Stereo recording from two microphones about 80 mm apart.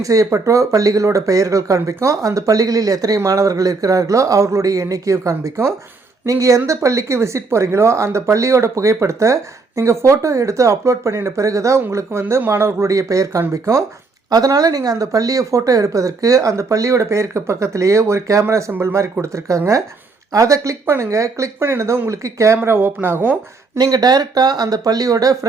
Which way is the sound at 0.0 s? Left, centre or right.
Right.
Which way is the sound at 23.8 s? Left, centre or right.
Right.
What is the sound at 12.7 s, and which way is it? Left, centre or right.
Speech, right.